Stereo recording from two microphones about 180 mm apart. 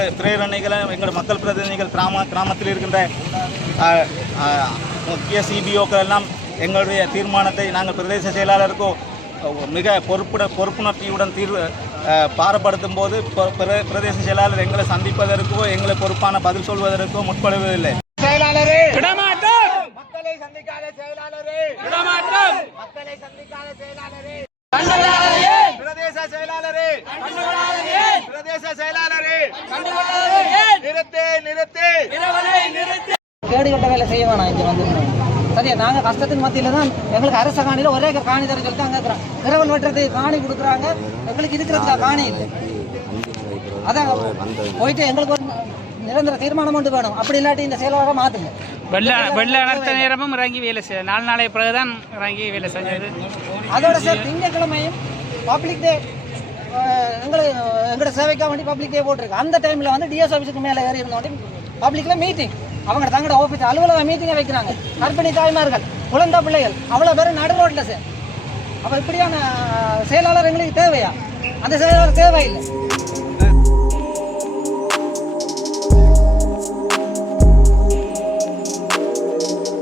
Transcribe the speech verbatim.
பிரேரணைகளை எங்களோட மக்கள் பிரதிநிதிகள் கிராம கிராமத்தில் இருக்கின்ற முக்கிய சிபிஓக்கள் எல்லாம் எங்களுடைய தீர்மானத்தை நாங்கள் பிரதேச செயலாளருக்கோ மிக பொறுப்புட பொறுப்புணர்ச்சியுடன் தீர்வு பாரப்படுத்தும் போது பிரதேச செயலாளர் எங்களை சந்திப்பதற்கோ எங்களை பொறுப்பான பதில் சொல்வதற்கோ முற்படுவதில்லை. செயலாளரே மக்களை சந்திக்காத செயலாளரே மக்களை சந்திக்காத செயலாளரே பிரதேச செயலாளரே பிரதேச செயலாளரே நிறுத்து நிறுத்து கேடுகட்ட வேலை செய்ய வேணாம். இங்கே வந்து சரியா நாங்கள் கஷ்டத்தின் மத்தியில் தான் எங்களுக்கு அரச காணியில் ஒரே காணி தர சொல்லிட்டு அங்கே இருக்கிறோம். கிரவல் வெட்டுறதுக்கு காணி கொடுக்குறாங்க, எங்களுக்கு இருக்கிறதுக்கா காணி இல்லை. அதான் போயிட்டு எங்களுக்கு ஒரு நிரந்தர தீர்மானம் கொண்டு வேணும். அப்படி இல்லாட்டி இந்த செயலாளரை மாற்றுங்க. வெள்ள வெள்ள அனர்த்த நேரமும் இறங்கி வேலை செய்ய நாலு நாளை பிறகுதான் இறங்கி வேலை செஞ்சது. அதோட சார் திங்கட்கிழமையும் பப்ளிக் டே எங்களை எங்களோட சேவைக்காக வேண்டி பப்ளிக் டே போட்டிருக்கு. அந்த டைமில் வந்து டிஎஸ் ஆஃபீஸுக்கு மேலே ஏறி இருந்தோம் பப்ளிக்கில் மீட்டிங். அவங்க தங்களோட ஆஃபீஸ் அலுவலக மீட்டிங்கை வைக்கிறாங்க. கர்ப்பிணி தாய்மார்கள், குழந்தை பிள்ளைகள் அவ்வளோ பேர் நடு ரோட்டில் சார். அப்போ இப்படியான செயலாளர் எங்களுக்கு தேவையா? அந்த செயலாளர் தேவையில்லை.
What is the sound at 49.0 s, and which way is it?
A man's voice, 10° left (ahead or behind).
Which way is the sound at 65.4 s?
10° right (ahead or behind).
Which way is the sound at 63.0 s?
10° right (ahead or behind).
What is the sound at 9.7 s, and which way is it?
Speech, 5° left (ahead or behind).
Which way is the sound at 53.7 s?
15° right (ahead or behind).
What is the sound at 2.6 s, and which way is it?
Speech, 5° right (ahead or behind).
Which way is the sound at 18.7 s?
5° right (ahead or behind).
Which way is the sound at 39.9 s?
20° right (ahead or behind).